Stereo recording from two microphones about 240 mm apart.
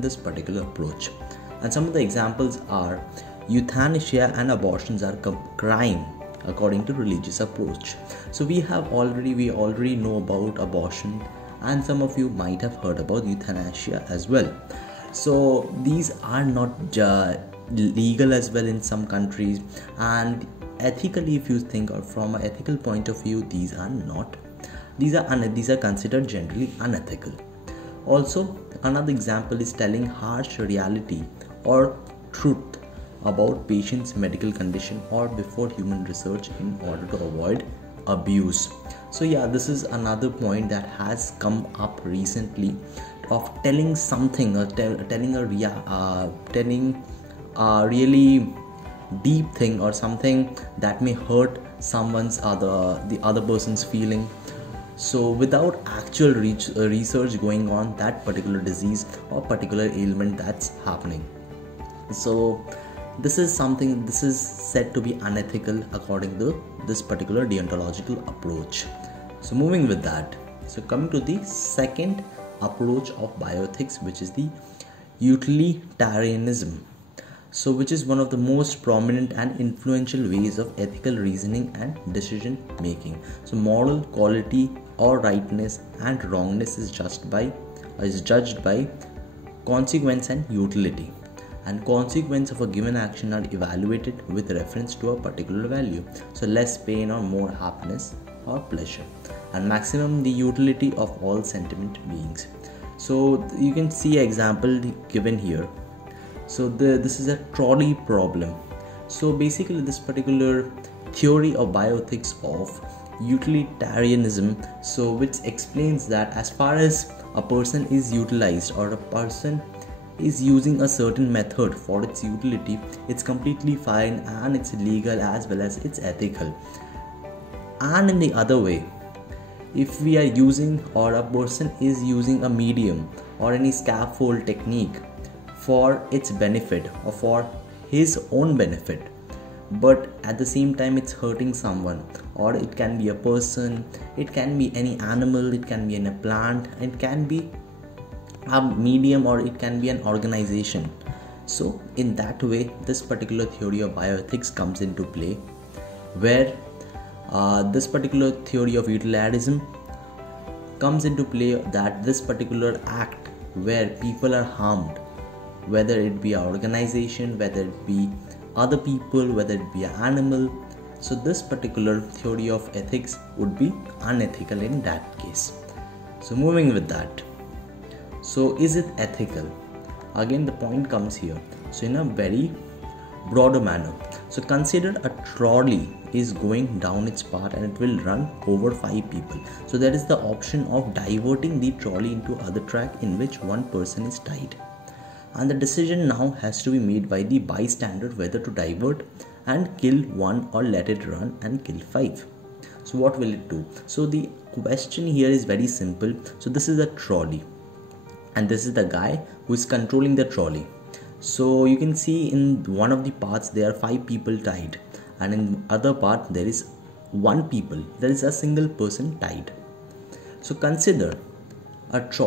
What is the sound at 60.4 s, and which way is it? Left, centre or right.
Speech, right.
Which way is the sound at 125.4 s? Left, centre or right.
Right.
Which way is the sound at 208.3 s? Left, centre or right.
Right.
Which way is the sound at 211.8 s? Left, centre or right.
Right.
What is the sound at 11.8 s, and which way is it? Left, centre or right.
Speech, right.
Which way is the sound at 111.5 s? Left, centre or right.
Right.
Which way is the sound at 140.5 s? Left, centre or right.
Right.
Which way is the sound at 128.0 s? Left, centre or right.
Right.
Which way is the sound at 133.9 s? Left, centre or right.
Right.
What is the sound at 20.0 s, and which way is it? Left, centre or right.
Speech, right.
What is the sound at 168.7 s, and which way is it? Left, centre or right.
Speech, right.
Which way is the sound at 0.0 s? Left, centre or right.
Right.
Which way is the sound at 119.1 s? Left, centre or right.
Right.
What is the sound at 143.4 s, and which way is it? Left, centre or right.
Speech, right.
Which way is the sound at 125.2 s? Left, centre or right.
Right.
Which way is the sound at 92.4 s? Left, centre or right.
Right.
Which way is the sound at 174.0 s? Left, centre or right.
Right.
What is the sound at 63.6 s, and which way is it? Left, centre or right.
Speech, right.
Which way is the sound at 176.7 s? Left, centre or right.
Right.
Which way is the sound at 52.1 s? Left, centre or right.
Right.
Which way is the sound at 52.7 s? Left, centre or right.
Right.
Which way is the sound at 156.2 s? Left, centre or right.
Right.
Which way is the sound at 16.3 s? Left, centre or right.
Right.